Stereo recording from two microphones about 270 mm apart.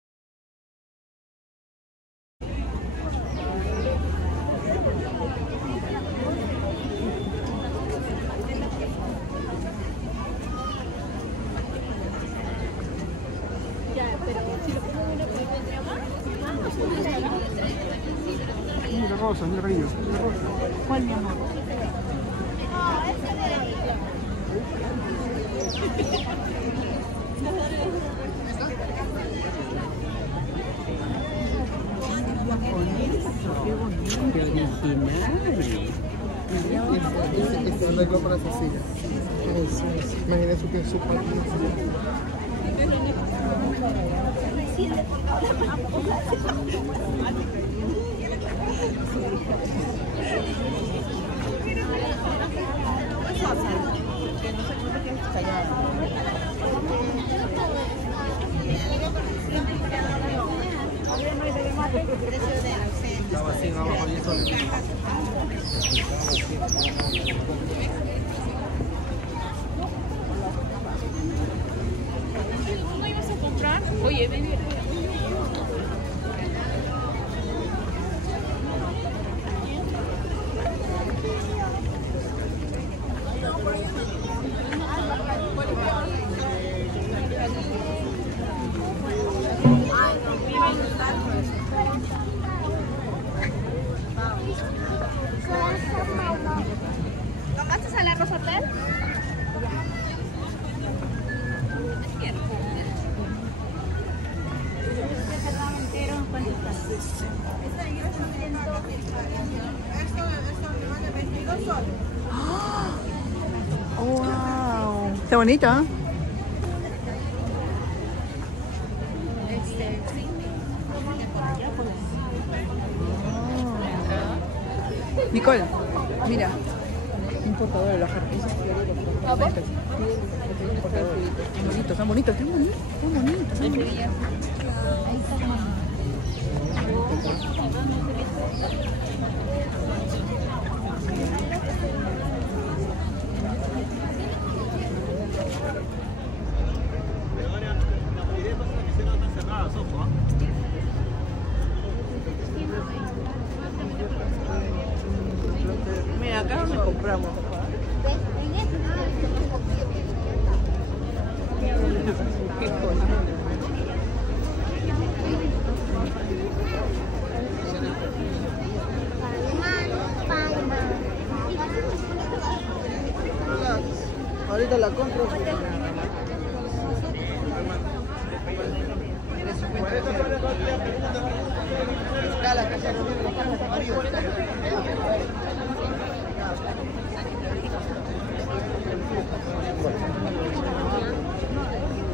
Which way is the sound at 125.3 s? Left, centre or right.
Centre.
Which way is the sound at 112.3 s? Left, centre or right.
Centre.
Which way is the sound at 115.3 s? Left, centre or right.
Centre.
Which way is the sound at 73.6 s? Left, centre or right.
Right.